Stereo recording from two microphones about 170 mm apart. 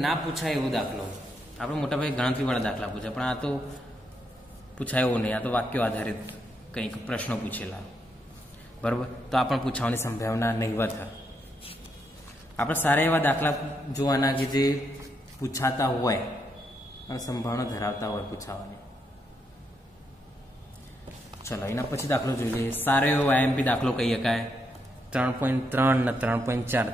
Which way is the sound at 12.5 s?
10° left (ahead or behind).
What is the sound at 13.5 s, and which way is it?
A man's voice, 20° left (ahead or behind).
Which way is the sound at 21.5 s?
15° left (ahead or behind).